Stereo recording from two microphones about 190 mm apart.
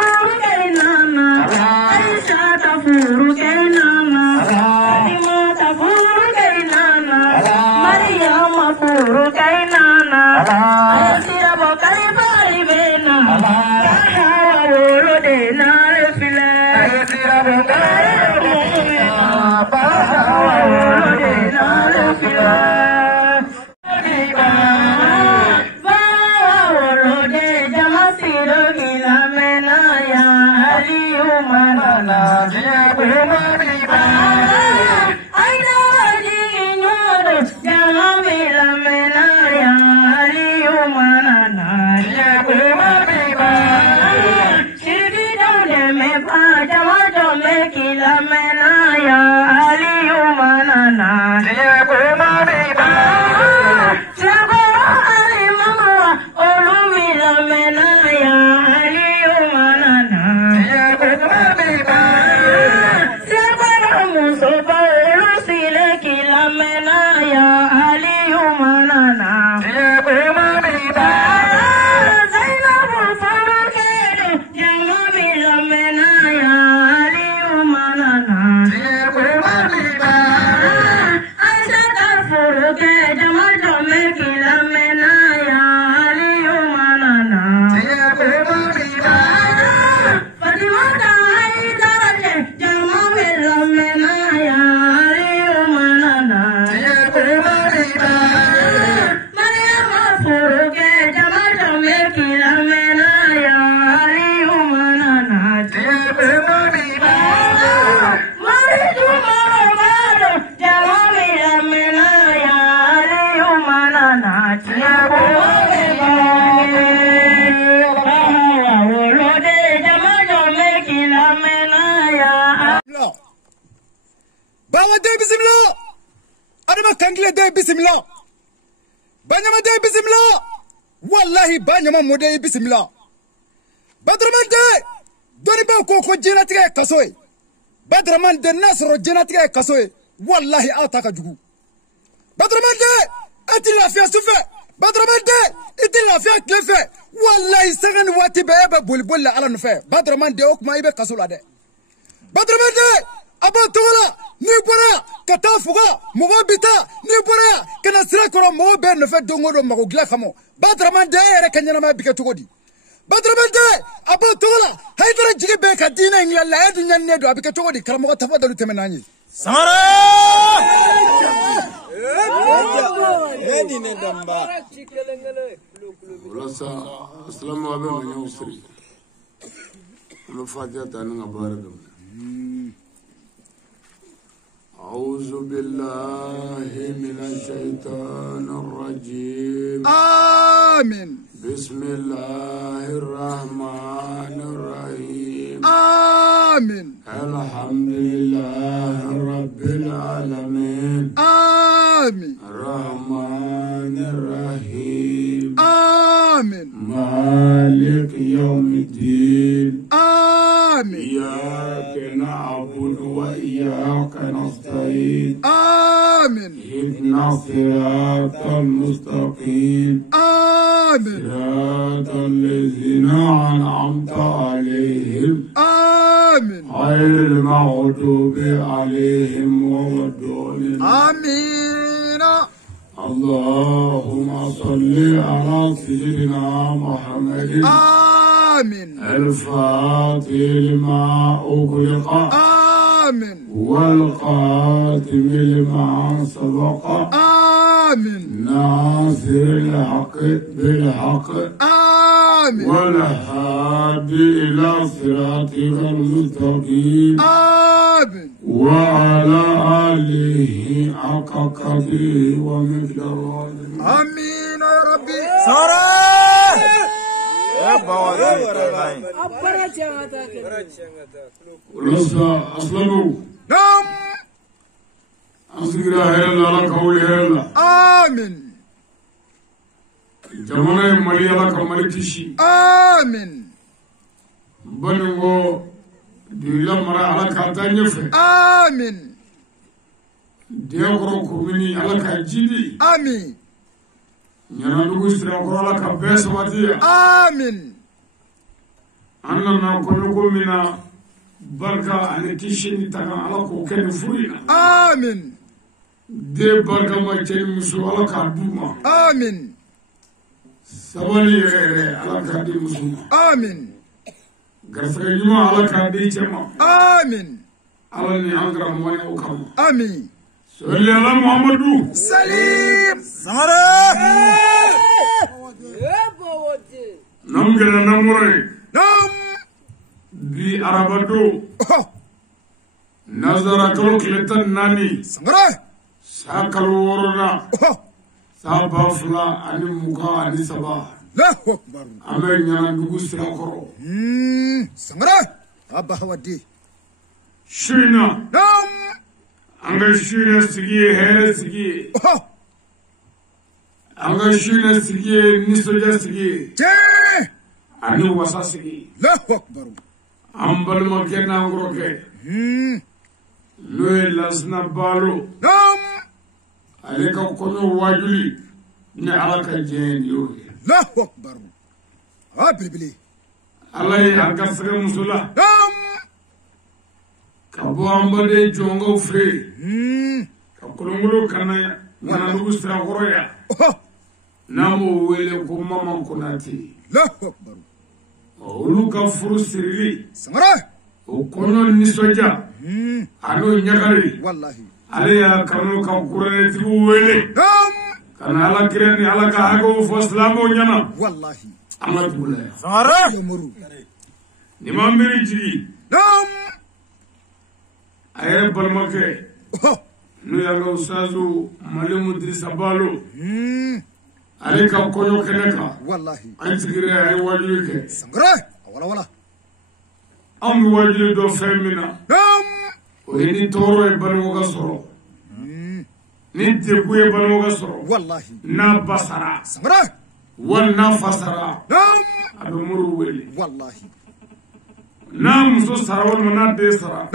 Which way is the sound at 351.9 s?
60° left (ahead or behind).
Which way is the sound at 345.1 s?
55° left (ahead or behind).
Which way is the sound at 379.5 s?
70° left (ahead or behind).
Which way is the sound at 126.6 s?
55° left (ahead or behind).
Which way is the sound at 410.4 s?
40° left (ahead or behind).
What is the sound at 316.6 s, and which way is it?
A man's voice, 60° left (ahead or behind).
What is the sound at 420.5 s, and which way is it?
A man's voice, 35° left (ahead or behind).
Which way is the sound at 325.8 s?
55° right (ahead or behind).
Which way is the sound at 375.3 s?
65° left (ahead or behind).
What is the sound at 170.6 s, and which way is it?
Speech, 60° right (ahead or behind).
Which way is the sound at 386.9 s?
65° left (ahead or behind).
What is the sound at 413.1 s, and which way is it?
Cattle, 65° left (ahead or behind).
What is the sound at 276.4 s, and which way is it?
A man's voice, centre (ahead or behind).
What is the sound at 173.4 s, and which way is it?
Speech, 35° left (ahead or behind).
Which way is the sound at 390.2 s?
65° left (ahead or behind).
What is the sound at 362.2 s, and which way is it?
Speech, 70° left (ahead or behind).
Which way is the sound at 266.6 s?
60° right (ahead or behind).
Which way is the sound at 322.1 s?
55° left (ahead or behind).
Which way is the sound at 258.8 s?
30° left (ahead or behind).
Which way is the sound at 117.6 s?
40° left (ahead or behind).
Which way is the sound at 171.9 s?
60° right (ahead or behind).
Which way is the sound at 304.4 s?
60° left (ahead or behind).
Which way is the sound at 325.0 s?
45° right (ahead or behind).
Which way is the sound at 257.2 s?
60° left (ahead or behind).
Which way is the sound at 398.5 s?
35° left (ahead or behind).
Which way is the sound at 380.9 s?
35° left (ahead or behind).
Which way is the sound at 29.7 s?
20° left (ahead or behind).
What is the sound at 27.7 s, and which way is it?
Female singing, 20° left (ahead or behind).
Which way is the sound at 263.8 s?
65° left (ahead or behind).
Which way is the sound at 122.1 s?
15° left (ahead or behind).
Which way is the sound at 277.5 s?
60° left (ahead or behind).